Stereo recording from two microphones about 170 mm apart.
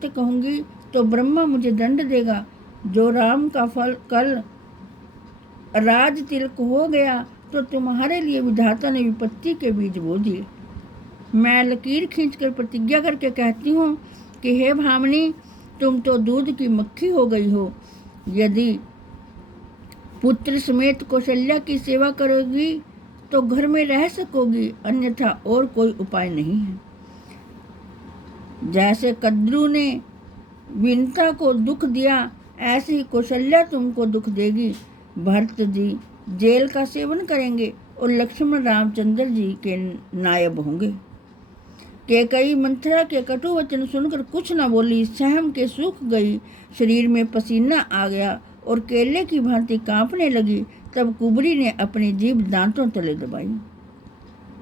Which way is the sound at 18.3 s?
60° right (ahead or behind).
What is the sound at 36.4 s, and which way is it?
A woman's voice, 60° right (ahead or behind).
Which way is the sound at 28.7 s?
55° right (ahead or behind).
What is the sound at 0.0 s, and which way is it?
A woman's voice, 50° right (ahead or behind).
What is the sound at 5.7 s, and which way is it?
A woman's voice, 55° right (ahead or behind).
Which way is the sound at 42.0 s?
50° right (ahead or behind).